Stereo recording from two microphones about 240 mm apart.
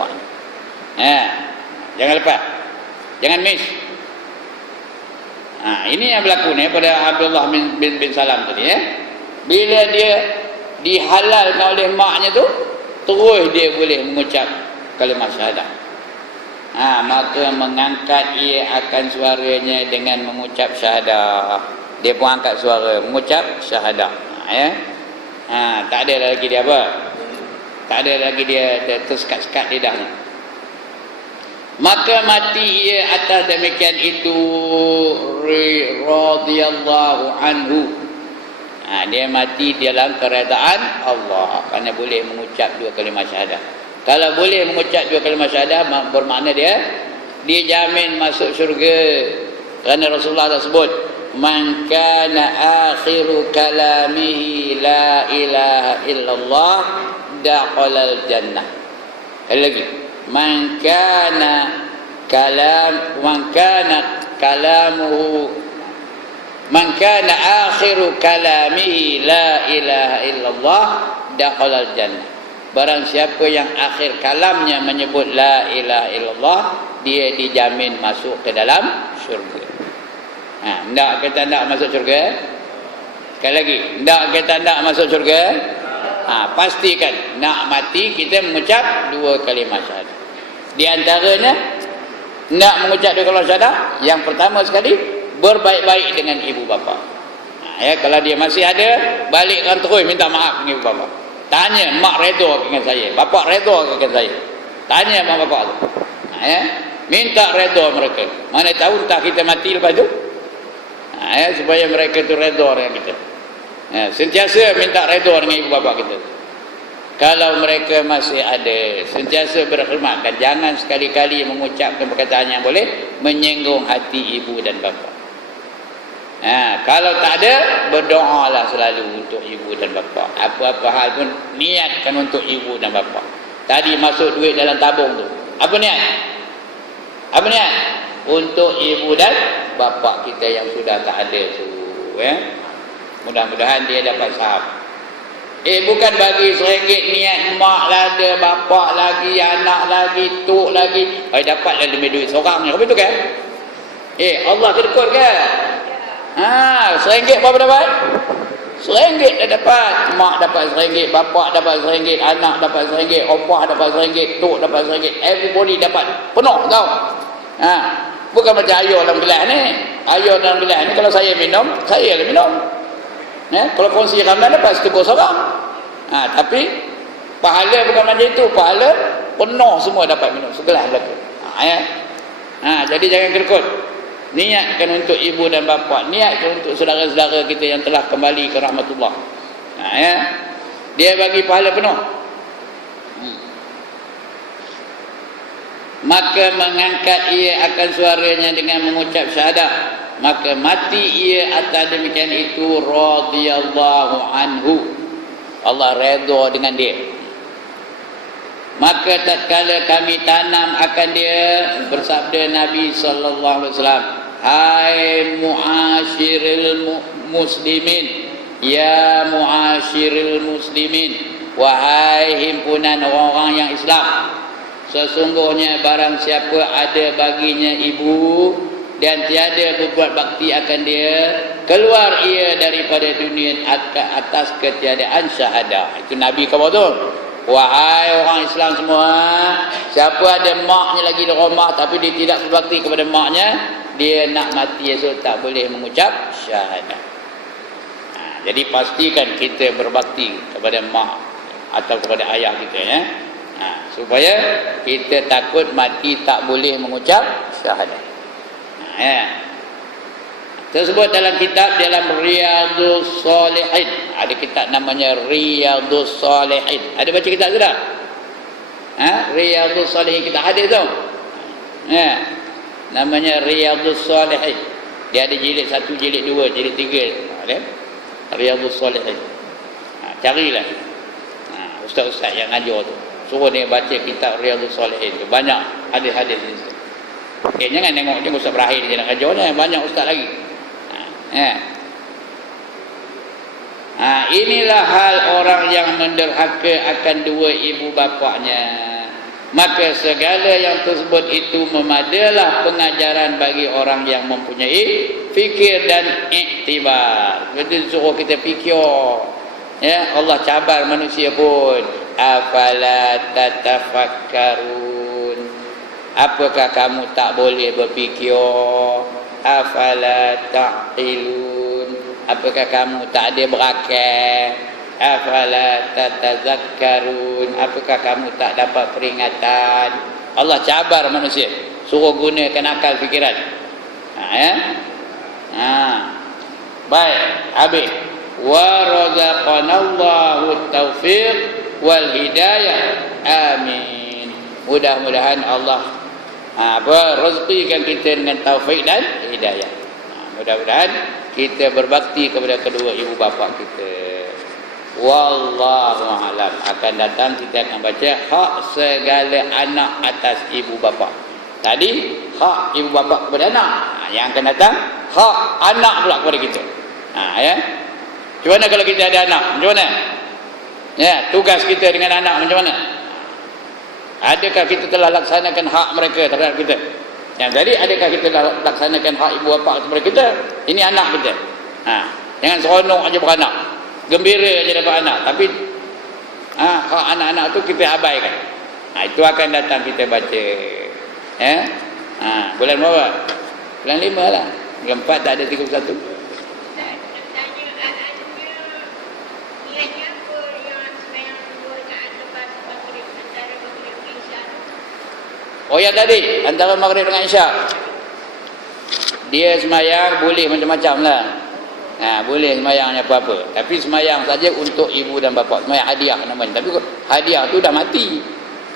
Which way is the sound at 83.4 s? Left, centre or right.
Left.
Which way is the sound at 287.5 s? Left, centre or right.
Left.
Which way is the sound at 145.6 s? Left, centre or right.
Left.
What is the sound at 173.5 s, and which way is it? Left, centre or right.
A man's voice, left.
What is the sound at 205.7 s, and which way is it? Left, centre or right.
A man's voice, left.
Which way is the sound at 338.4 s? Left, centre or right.
Left.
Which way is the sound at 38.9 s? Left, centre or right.
Left.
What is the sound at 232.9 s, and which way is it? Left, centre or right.
A man's voice, left.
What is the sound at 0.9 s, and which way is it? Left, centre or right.
A man's voice, left.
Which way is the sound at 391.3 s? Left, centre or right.
Left.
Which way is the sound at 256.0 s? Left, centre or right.
Left.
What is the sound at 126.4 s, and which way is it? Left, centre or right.
A man's voice, left.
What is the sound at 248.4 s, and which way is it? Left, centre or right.
A man's voice, left.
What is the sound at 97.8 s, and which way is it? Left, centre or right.
A man's voice, left.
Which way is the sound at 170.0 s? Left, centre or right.
Left.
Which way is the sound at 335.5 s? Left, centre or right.
Left.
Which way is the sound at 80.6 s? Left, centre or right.
Left.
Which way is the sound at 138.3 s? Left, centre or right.
Left.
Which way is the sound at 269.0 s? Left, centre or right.
Left.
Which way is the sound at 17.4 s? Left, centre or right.
Left.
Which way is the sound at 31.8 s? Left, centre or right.
Left.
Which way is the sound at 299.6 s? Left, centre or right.
Left.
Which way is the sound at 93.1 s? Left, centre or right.
Left.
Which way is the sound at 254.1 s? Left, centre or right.
Left.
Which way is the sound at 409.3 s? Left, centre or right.
Left.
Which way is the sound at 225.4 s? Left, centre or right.
Left.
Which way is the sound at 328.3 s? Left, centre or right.
Left.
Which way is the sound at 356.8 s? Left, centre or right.
Left.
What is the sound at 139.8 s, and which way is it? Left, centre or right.
A man's voice, left.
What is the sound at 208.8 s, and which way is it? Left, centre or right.
A man's voice, left.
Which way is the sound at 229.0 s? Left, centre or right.
Left.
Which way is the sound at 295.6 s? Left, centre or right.
Left.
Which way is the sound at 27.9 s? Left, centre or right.
Left.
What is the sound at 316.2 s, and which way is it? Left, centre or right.
A man's voice, left.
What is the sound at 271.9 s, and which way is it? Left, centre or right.
A man's voice, left.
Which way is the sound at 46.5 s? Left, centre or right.
Left.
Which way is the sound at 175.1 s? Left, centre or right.
Left.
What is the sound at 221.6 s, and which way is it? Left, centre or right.
A man's voice, left.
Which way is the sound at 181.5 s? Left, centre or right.
Left.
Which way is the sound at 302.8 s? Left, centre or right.
Left.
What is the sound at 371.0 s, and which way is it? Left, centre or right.
A man's voice, left.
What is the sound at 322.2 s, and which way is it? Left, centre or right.
A man's voice, left.